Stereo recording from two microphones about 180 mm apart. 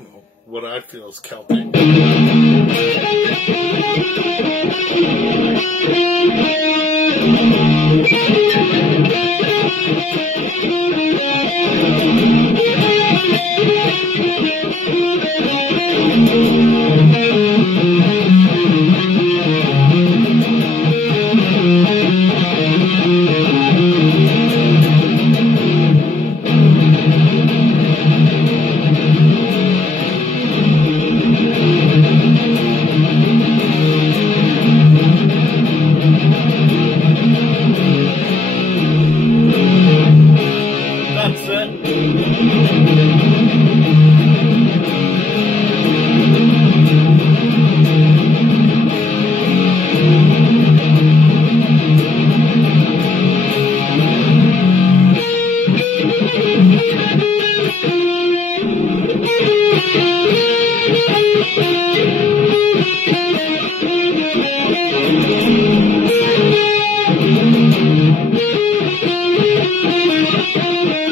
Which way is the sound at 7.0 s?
40° left (ahead or behind).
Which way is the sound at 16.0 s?
40° left (ahead or behind).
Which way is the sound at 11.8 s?
40° left (ahead or behind).